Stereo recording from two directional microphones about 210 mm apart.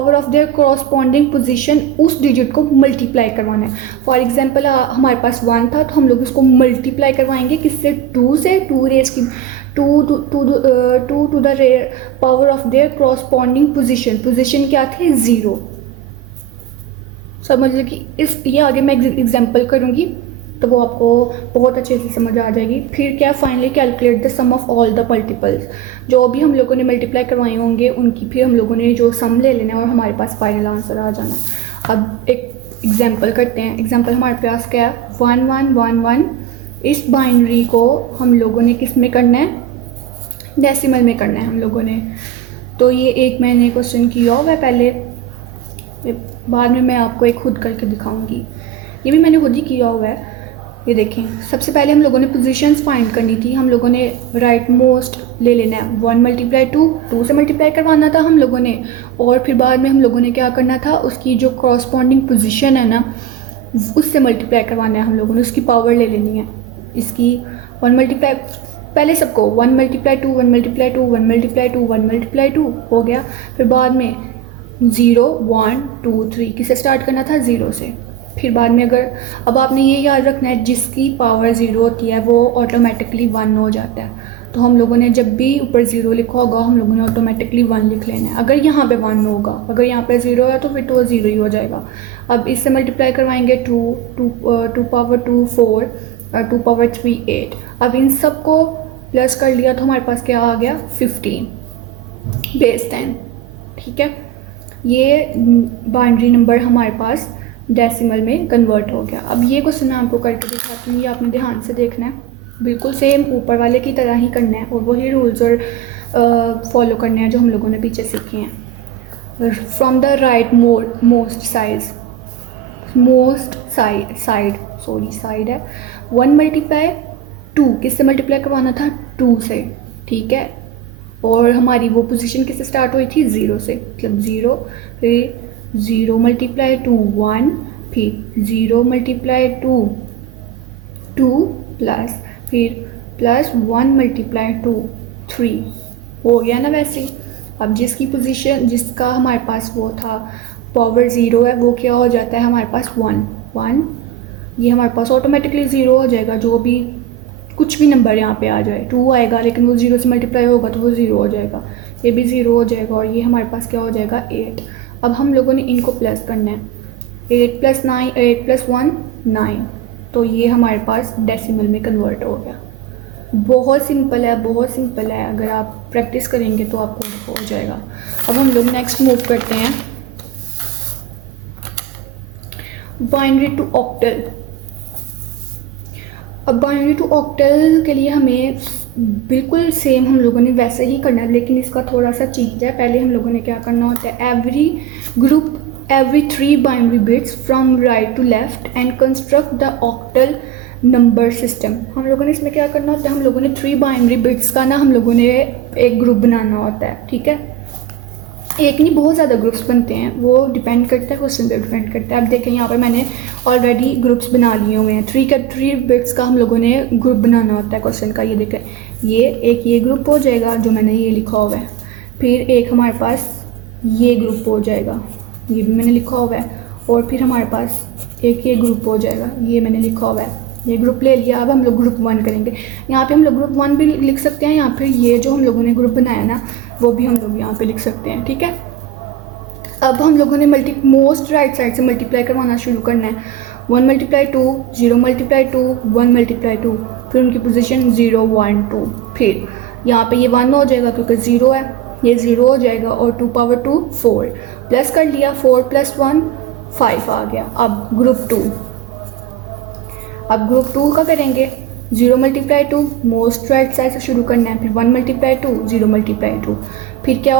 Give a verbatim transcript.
और of their corresponding position उस digit को मल्टीप्लाई करवाना है। फॉर एग्जांपल हमारे पास वन था तो हम लोग इसको मल्टीप्लाई करवाएंगे किससे, टू से, टू रेस की to to to to the power of their corresponding position. Position क्या थे, ज़ीरो। समझ लो कि इस ये आगे मैं एग्जांपल करूँगी तो वो आपको बहुत अच्छे से समझ आ जाएगी। फिर क्या, finally calculate the some of all the multiples. जो भी हम लोगों ने मल्टीप्लाई करवाए होंगे उनकी फिर हम लोगों ने जो सम ले लेना है और हमारे पास फाइनल आंसर आ जाना है। अब एक एग्जांपल करते हैं। एग्जांपल हमारे पास क्या है, वन वन वन वन। इस बाइनरी को हम लोगों ने किस में करना है, डेसिमल में करना है हम लोगों ने। तो ये एक मैंने क्वेश्चन किया हुआ है पहले, बाद में मैं आपको एक खुद करके दिखाऊंगी। ये भी मैंने खुद ही किया हुआ है। ये देखें, सबसे पहले हम लोगों ने पोजीशंस फाइंड करनी थी। हम लोगों ने राइट मोस्ट ले लेना है, वन मल्टीप्लाई टू, टू से मल्टीप्लाई करवाना था हम लोगों ने। और फिर बाद में हम लोगों ने क्या करना था, उसकी जो कॉरस्पॉन्डिंग पोजीशन है ना उससे मल्टीप्लाई करवाना है हम लोगों ने, उसकी पावर ले लेनी है इसकी। वन मल्टीप्लाई पहले सबको one multiply two, one multiply two, one multiply two, one multiply two हो गया। फिर बाद में ज़ीरो वन टू थ्री किससे स्टार्ट करना था, ज़ीरो से। फिर बाद में अगर, अब आपने ये याद रखना है जिसकी पावर ज़ीरो होती है वो ऑटोमेटिकली वन हो जाता है। तो हम लोगों ने जब भी ऊपर ज़ीरो लिखा होगा हम लोगों ने ऑटोमेटिकली वन लिख लेना है। अगर यहाँ पे वन होगा, अगर यहाँ पे ज़ीरो है तो फिर तो ज़ीरो ही हो जाएगा। अब इससे मल्टीप्लाई करवाएंगे to, to to power to four, to power three eight. अब इन सब को प्लस कर लिया तो हमारे पास क्या आ गया, फिफ्टीन बेस टेन। ठीक है, ये बाइनरी नंबर हमारे पास डेसिमल में कन्वर्ट हो गया। अब ये क्वेश्चन मैं आपको करके दिखाती हूँ, ये आपने ध्यान से देखना है, बिल्कुल सेम ऊपर वाले की तरह ही करना है और वही रूल्स और फॉलो करने हैं जो हम लोगों ने पीछे सीखे हैं। From the right more most size most side side sorry side है, वन मल्टीप्लाई टू किससे मल्टीप्लाई करवाना था, टू से। ठीक है, और हमारी वो पोजीशन किससे स्टार्ट हुई थी, ज़ीरो से, मतलब ज़ीरो, फिर ज़ीरो मल्टीप्लाई टू वन, फिर zero multiply two two plus, फिर plus one multiply two three. हो गया ना वैसे। अब जिसकी पोजीशन, जिसका हमारे पास वो था पावर ज़ीरो है, वो क्या हो जाता है हमारे पास वन वन। ये हमारे पास ऑटोमेटिकली ज़ीरो हो जाएगा, जो भी कुछ भी नंबर यहाँ पे आ जाए। टू आएगा लेकिन वो ज़ीरो से मल्टीप्लाई होगा तो वो ज़ीरो हो जाएगा, ये भी ज़ीरो हो जाएगा और ये हमारे पास क्या हो जाएगा, एट। अब हम लोगों ने इनको प्लस करना है, eight plus nine, eight plus one nine. तो ये हमारे पास डेसिमल में कन्वर्ट हो गया। बहुत सिंपल है, बहुत सिंपल है। अगर आप प्रैक्टिस करेंगे तो आपको हो जाएगा। अब हम लोग नेक्स्ट मूव करते हैं बाइनरी टू ऑक्टल। अब बाइनरी टू ऑक्टल के लिए हमें बिल्कुल सेम हम लोगों ने वैसे ही करना है, लेकिन इसका थोड़ा सा चीज है। पहले हम लोगों ने क्या करना होता है, every group every three binary bits from right to left and construct the octal number system. हम लोगों ने इसमें क्या करना होता है, हम लोगों ने थ्री बाइनरी बिट्स का ना हम लोगों ने एक ग्रुप बनाना होता है। ठीक है, एक नहीं बहुत ज़्यादा ग्रुप्स बनते हैं, वो डिपेंड करता है क्वेश्चन पे डिपेंड करता है। अब देखें यहाँ पे मैंने ऑलरेडी ग्रुप्स बना लिए हुए हैं। थ्री का थ्री बिट्स का हम लोगों ने ग्रुप बनाना होता है क्वेश्चन का। ये देखें, ये एक ये ग्रुप हो जाएगा जो मैंने ये लिखा हुआ है, फिर एक हमारे पास ये ग्रुप हो जाएगा, ये भी मैंने लिखा हुआ है, और फिर हमारे पास एक ये ग्रुप हो जाएगा, ये मैंने लिखा हुआ है, ये ग्रुप ले लिया। अब हम लोग ग्रुप वन करेंगे। यहाँ पे हम लोग ग्रुप वन भी लिख सकते हैं, यहाँ पे ये जो हम लोगों ने ग्रुप बनाया ना वो भी हम लोग यहाँ पे लिख सकते हैं। ठीक है, अब हम लोगों ने मल्टी मोस्ट राइट साइड से मल्टीप्लाई करवाना शुरू करना है। One multiply two, zero multiply two, one multiply two, फिर उनकी पोजीशन ज़ीरो वन टू, फिर यहाँ पे ये वन हो जाएगा क्योंकि ज़ीरो है, ये ज़ीरो हो जाएगा, और to power to four, plus कर लिया, फोर प्लस वन फाइव आ गया। अब ग्रुप टू, अब ग्रुप टू का करेंगे, zero multiply two, most right side से शुरू करना है, फिर one multiply two, zero multiply two, फिर क्या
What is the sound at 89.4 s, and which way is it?
A woman's voice, 40° left (ahead or behind).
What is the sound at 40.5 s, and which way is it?
A woman's voice, 40° left (ahead or behind).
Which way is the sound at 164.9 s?
45° left (ahead or behind).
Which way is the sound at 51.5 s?
40° left (ahead or behind).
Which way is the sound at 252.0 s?
40° left (ahead or behind).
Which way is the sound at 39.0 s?
45° left (ahead or behind).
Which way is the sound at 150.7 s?
45° left (ahead or behind).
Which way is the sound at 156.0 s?
45° left (ahead or behind).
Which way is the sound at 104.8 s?
40° left (ahead or behind).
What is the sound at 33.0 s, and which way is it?
A woman's voice, 40° left (ahead or behind).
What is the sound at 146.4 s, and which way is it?
A woman's voice, 40° left (ahead or behind).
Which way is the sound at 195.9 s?
40° left (ahead or behind).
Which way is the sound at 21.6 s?
40° left (ahead or behind).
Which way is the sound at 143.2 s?
45° left (ahead or behind).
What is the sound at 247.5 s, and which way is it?
A woman's voice, 40° left (ahead or behind).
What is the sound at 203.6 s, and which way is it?
A woman's voice, 40° left (ahead or behind).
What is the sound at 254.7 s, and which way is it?
A woman's voice, 35° left (ahead or behind).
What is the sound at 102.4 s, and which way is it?
A woman's voice, 40° left (ahead or behind).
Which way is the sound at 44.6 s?
40° left (ahead or behind).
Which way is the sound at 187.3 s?
35° left (ahead or behind).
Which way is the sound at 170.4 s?
45° left (ahead or behind).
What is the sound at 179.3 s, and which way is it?
A woman's voice, 30° left (ahead or behind).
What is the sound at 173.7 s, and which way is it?
A woman's voice, 40° left (ahead or behind).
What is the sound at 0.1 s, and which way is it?
A woman's voice, 35° left (ahead or behind).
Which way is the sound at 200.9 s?
45° left (ahead or behind).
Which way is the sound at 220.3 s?
40° left (ahead or behind).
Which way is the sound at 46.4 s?
40° left (ahead or behind).